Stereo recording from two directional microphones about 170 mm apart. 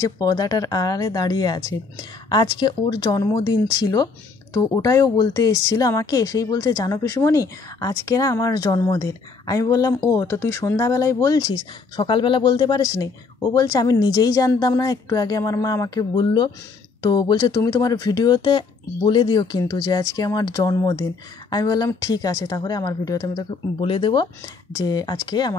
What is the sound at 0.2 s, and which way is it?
Speech, 20° left (ahead or behind).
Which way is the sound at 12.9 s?
20° left (ahead or behind).